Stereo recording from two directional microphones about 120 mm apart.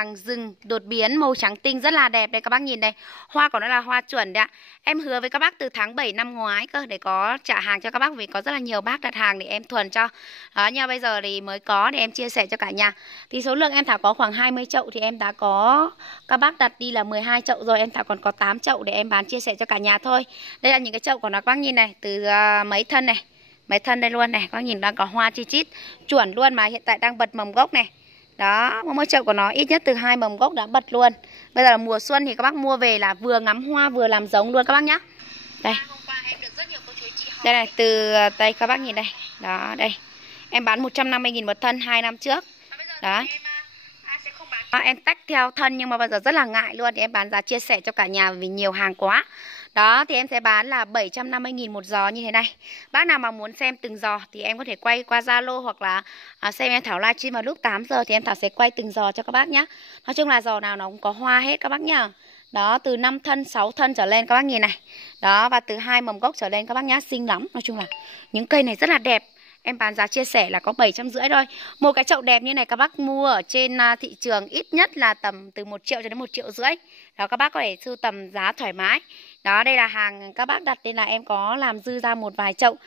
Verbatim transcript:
Hàng rừng đột biến màu trắng tinh rất là đẹp đây các bác nhìn đây. Hoa của nó là hoa chuẩn đấy ạ. Em hứa với các bác từ tháng bảy năm ngoái cơ để có trả hàng cho các bác, vì có rất là nhiều bác đặt hàng để em thuần cho. Đó nha, bây giờ thì mới có để em chia sẻ cho cả nhà. Thì số lượng em Thảo có khoảng hai mươi chậu thì em đã có các bác đặt đi là mười hai chậu rồi, em Thảo còn có tám chậu để em bán chia sẻ cho cả nhà thôi. Đây là những cái chậu của nó các bác nhìn này, từ uh, mấy thân này, mấy thân đây luôn này, các bác nhìn đang có hoa chi chít chuẩn luôn mà hiện tại đang bật mầm gốc này. Đó, mỗi chậu của nó ít nhất từ hai mầm gốc đã bật luôn. Bây giờ là mùa xuân thì các bác mua về là vừa ngắm hoa vừa làm giống luôn các bác nhá. Đây. Đây này, từ đây các bác nhìn đây. Đó, đây. Em bán một trăm năm mươi nghìn một thân hai năm trước. Đó. À, em tách theo thân nhưng mà bây giờ rất là ngại luôn thì em bán giá chia sẻ cho cả nhà vì nhiều hàng quá. Đó thì em sẽ bán là bảy trăm năm mươi nghìn một giò như thế này. Bác nào mà muốn xem từng giò thì em có thể quay qua Zalo hoặc là à, xem em Thảo livestream vào lúc tám giờ thì em Thảo sẽ quay từng giò cho các bác nhé. Nói chung là giò nào nó cũng có hoa hết các bác nhá. Đó, từ năm thân, sáu thân trở lên các bác nhìn này. Đó, và từ hai mầm gốc trở lên các bác nhá, xinh lắm. Nói chung là những cây này rất là đẹp. Em bán giá chia sẻ là có bảy trăm rưỡi thôi. Một cái chậu đẹp như này các bác mua ở trên thị trường ít nhất là tầm từ một triệu cho đến một triệu rưỡi. Đó, các bác có thể sưu tầm giá thoải mái. Đó, đây là hàng các bác đặt nên là em có làm dư ra một vài chậu.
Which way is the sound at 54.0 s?
5° right (ahead or behind).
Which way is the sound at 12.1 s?
25° right (ahead or behind).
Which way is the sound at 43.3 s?
50° right (ahead or behind).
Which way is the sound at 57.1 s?
30° right (ahead or behind).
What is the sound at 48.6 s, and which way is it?
Speech, 20° right (ahead or behind).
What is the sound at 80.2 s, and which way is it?
A woman's voice, 40° right (ahead or behind).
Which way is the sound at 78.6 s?
5° left (ahead or behind).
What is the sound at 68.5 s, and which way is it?
A woman's voice, 25° right (ahead or behind).